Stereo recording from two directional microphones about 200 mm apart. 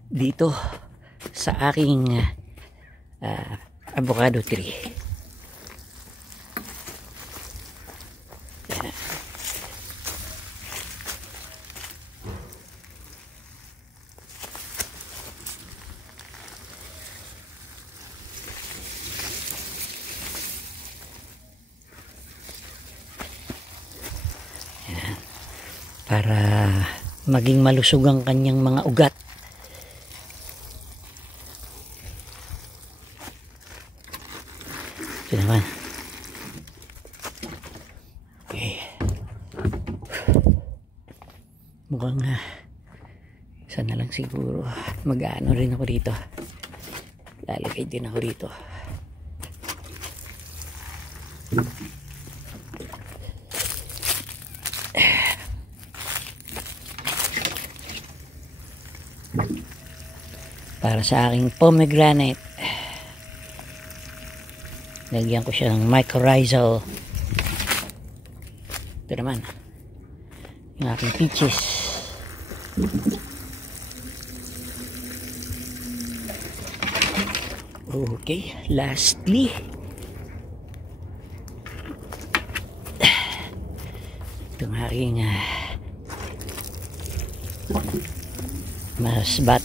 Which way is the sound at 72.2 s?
15° right (ahead or behind).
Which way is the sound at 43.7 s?
10° right (ahead or behind).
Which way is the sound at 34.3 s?
10° right (ahead or behind).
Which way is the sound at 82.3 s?
Centre (ahead or behind).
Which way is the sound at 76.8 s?
30° right (ahead or behind).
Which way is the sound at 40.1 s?
10° right (ahead or behind).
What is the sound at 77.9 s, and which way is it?
Speech, centre (ahead or behind).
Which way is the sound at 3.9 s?
Centre (ahead or behind).